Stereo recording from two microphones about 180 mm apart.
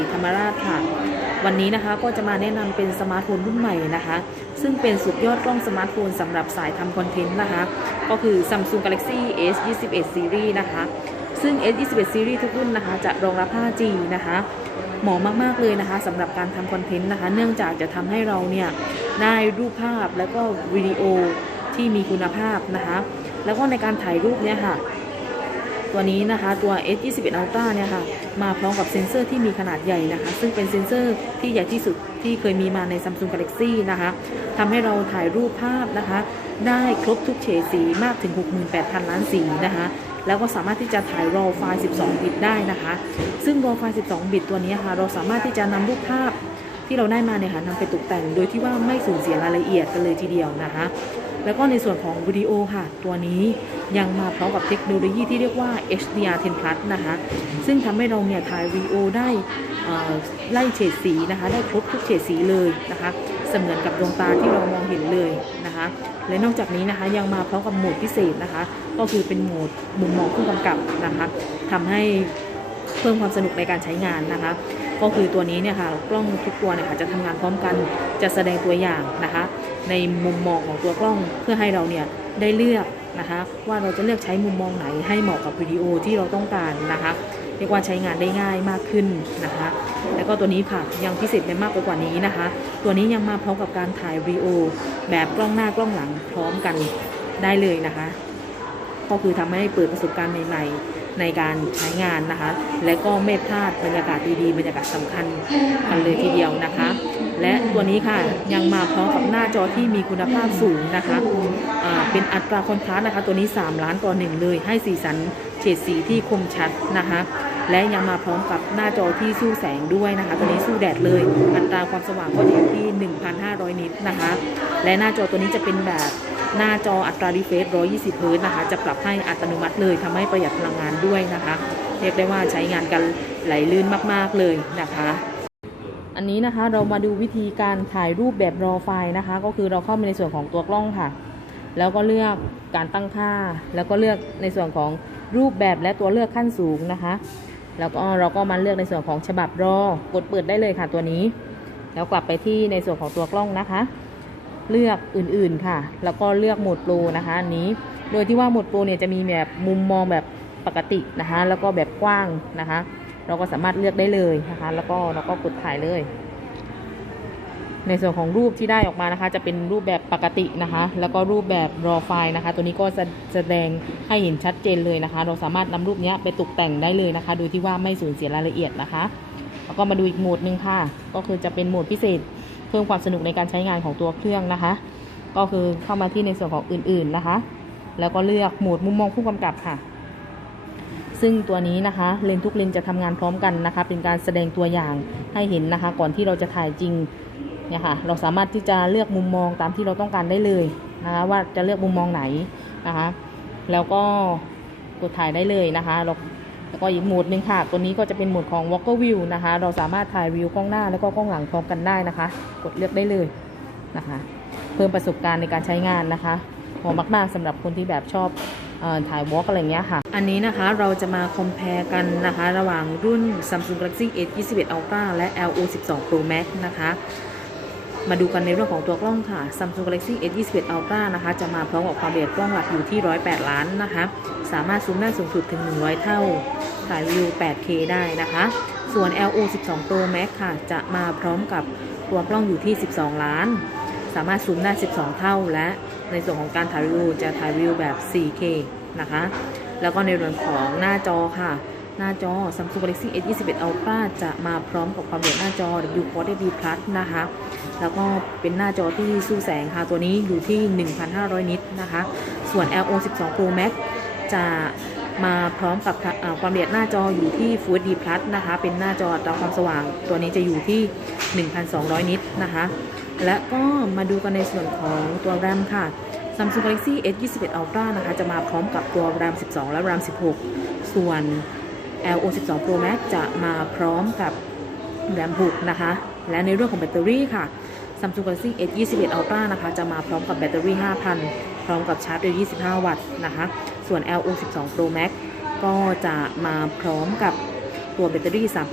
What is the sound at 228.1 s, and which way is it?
Speech, 5° left (ahead or behind).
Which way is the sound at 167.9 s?
15° left (ahead or behind).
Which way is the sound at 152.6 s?
10° left (ahead or behind).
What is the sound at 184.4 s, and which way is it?
A woman's voice, 20° left (ahead or behind).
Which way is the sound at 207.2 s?
20° left (ahead or behind).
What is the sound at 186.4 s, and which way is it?
A woman's voice, 20° left (ahead or behind).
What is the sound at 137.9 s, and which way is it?
A woman's voice, 25° left (ahead or behind).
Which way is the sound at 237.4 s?
Centre (ahead or behind).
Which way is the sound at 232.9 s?
5° left (ahead or behind).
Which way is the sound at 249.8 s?
5° left (ahead or behind).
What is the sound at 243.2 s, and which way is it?
Speech, centre (ahead or behind).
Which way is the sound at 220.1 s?
5° left (ahead or behind).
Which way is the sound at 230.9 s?
5° left (ahead or behind).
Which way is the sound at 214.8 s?
15° left (ahead or behind).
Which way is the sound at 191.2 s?
25° left (ahead or behind).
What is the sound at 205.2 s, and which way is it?
A woman's voice, 25° left (ahead or behind).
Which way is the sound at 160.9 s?
15° left (ahead or behind).